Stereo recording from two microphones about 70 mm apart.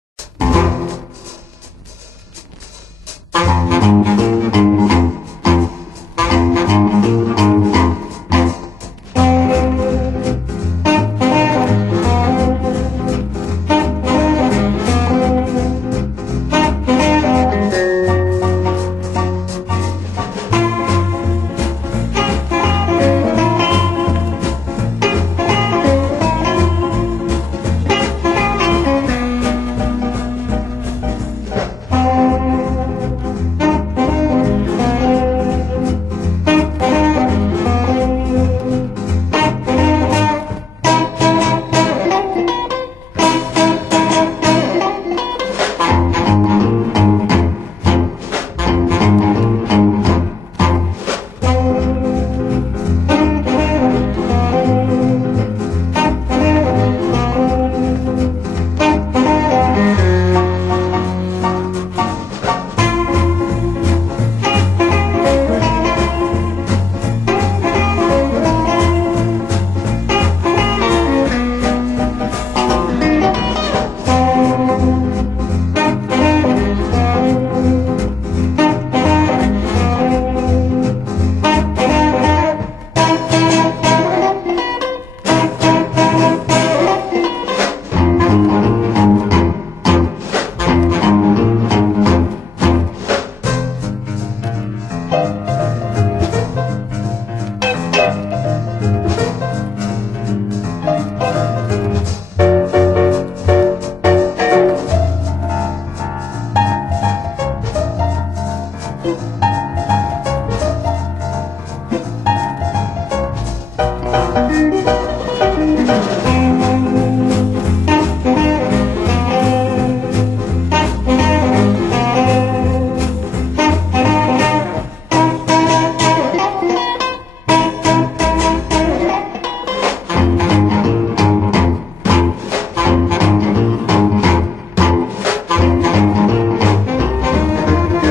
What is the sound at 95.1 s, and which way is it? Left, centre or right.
Music, right.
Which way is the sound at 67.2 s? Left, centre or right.
Right.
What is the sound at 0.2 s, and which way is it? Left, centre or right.
Music, right.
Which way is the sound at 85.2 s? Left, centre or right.
Right.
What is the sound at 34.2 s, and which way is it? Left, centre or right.
Music, right.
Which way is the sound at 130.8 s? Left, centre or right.
Right.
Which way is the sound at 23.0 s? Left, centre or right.
Right.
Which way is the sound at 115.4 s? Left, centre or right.
Right.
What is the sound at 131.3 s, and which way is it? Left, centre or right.
Music, right.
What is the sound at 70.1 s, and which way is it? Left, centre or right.
Music, right.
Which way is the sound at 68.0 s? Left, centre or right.
Right.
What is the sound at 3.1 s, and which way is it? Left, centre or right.
Double bass, right.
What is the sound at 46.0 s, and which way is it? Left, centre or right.
Music, right.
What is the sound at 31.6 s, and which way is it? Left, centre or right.
Music, right.